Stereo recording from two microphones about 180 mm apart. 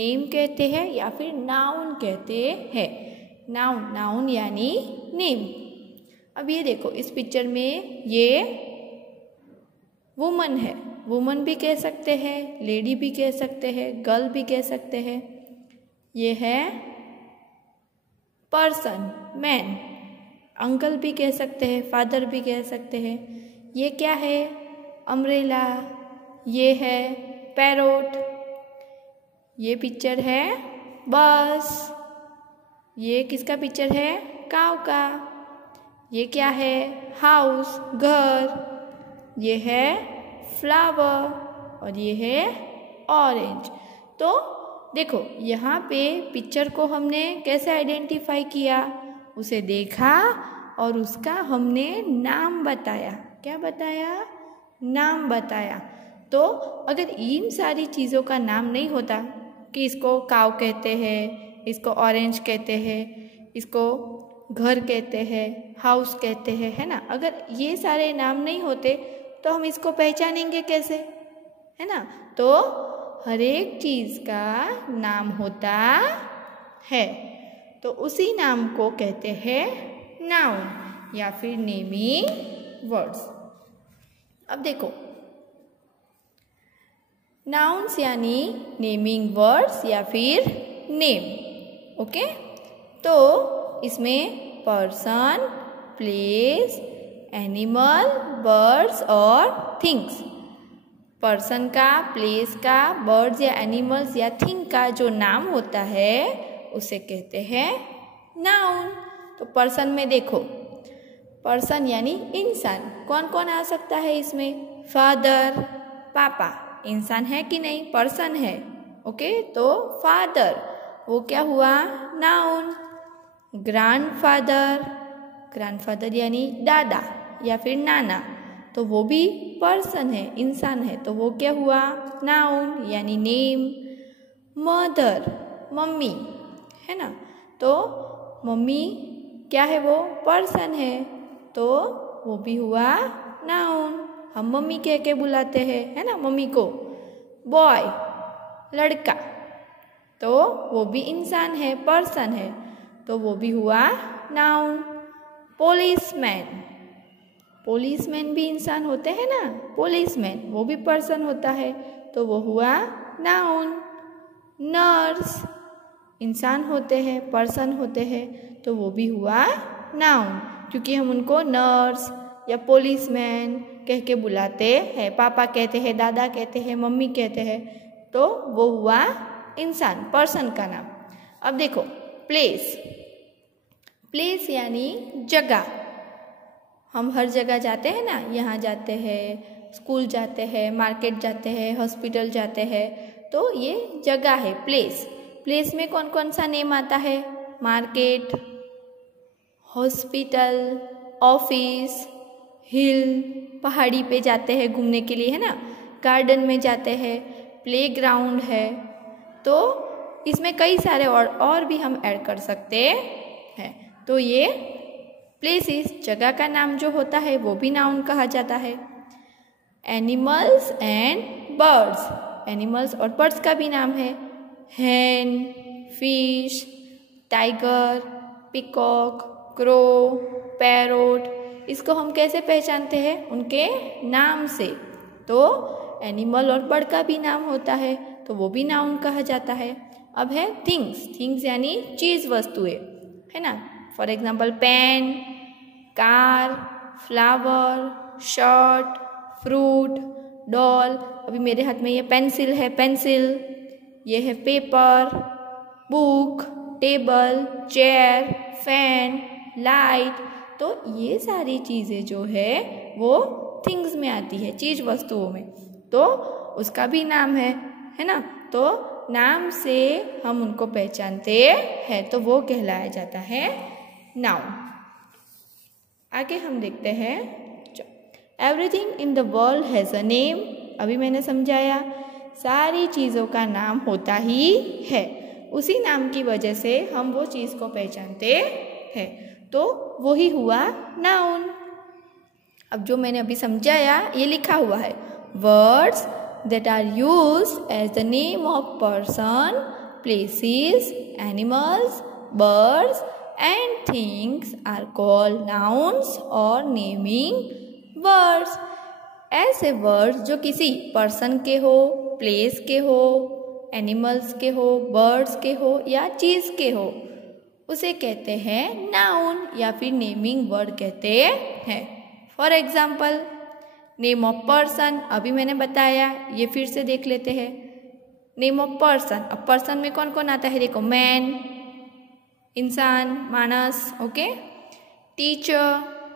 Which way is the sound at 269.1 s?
40° right (ahead or behind).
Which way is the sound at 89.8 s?
40° right (ahead or behind).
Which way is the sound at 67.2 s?
40° right (ahead or behind).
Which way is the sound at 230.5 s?
40° right (ahead or behind).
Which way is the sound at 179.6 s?
40° right (ahead or behind).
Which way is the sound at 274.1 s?
35° right (ahead or behind).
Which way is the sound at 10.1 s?
40° right (ahead or behind).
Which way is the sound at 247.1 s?
40° right (ahead or behind).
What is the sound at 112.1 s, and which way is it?
A woman's voice, 40° right (ahead or behind).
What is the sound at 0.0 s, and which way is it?
A woman's voice, 40° right (ahead or behind).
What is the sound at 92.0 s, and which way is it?
A woman's voice, 45° right (ahead or behind).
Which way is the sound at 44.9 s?
40° right (ahead or behind).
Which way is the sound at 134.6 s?
40° right (ahead or behind).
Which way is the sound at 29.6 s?
45° right (ahead or behind).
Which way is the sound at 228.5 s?
40° right (ahead or behind).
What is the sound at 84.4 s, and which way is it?
A woman's voice, 45° right (ahead or behind).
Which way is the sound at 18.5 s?
40° right (ahead or behind).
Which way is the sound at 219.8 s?
40° right (ahead or behind).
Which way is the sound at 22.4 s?
40° right (ahead or behind).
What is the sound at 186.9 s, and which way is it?
A woman's voice, 40° right (ahead or behind).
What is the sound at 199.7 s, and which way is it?
A woman's voice, 40° right (ahead or behind).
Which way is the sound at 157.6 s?
40° right (ahead or behind).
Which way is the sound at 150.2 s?
40° right (ahead or behind).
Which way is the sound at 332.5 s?
50° right (ahead or behind).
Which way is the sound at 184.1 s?
40° right (ahead or behind).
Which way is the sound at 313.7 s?
45° right (ahead or behind).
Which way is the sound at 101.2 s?
40° right (ahead or behind).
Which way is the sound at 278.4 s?
35° right (ahead or behind).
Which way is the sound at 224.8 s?
40° right (ahead or behind).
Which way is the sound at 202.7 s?
40° right (ahead or behind).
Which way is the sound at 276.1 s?
50° right (ahead or behind).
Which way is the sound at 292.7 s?
40° right (ahead or behind).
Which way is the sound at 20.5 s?
40° right (ahead or behind).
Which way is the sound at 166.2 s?
45° right (ahead or behind).